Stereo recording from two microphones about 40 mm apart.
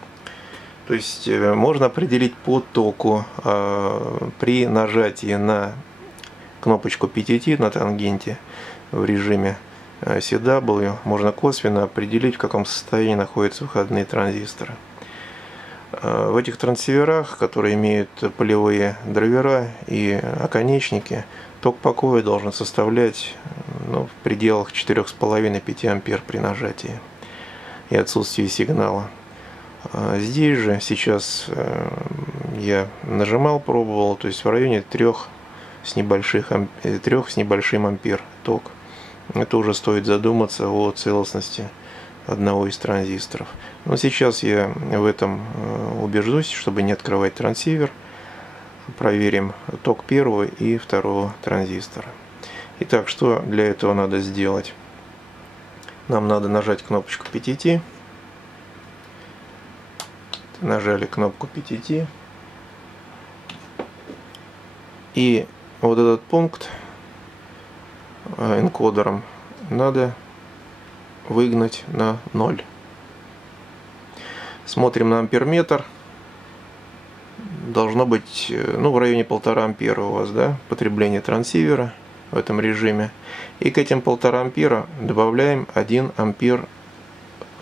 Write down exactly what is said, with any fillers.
То есть можно определить по току при нажатии на кнопочку пи ти ти на тангенте в режиме си дабл ю. Можно косвенно определить, в каком состоянии находятся выходные транзисторы. В этих транссеверах, которые имеют полевые драйвера и оконечники, ток покоя должен составлять ну, в пределах четырёх с половиной — пяти ампер при нажатии и отсутствии сигнала. Здесь же сейчас я нажимал, пробовал, то есть в районе трёх с небольших, трёх с небольшим ампер ток. Это уже стоит задуматься о целостности одного из транзисторов. Но сейчас я в этом убеждусь, чтобы не открывать трансивер. Проверим ток первого и второго транзистора. Итак, что для этого надо сделать? Нам надо нажать кнопочку пи ти ти. Нажали кнопку пи ти ти. И вот этот пункт энкодером надо выгнать на ноль. Смотрим на амперметр. Должно быть ну, в районе полтора ампера у вас, да, потребление трансивера в этом режиме. И к этим полтора ампера добавляем один ампер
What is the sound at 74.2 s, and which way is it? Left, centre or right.
Speech, centre.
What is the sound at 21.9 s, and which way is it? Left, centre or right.
Speech, centre.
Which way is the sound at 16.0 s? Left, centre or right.
Left.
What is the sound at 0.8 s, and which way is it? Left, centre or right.
Speech, centre.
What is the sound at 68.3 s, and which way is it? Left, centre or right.
Speech, centre.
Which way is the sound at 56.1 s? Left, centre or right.
Centre.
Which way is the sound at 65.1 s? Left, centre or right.
Centre.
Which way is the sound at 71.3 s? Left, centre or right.
Centre.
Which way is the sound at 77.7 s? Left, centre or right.
Centre.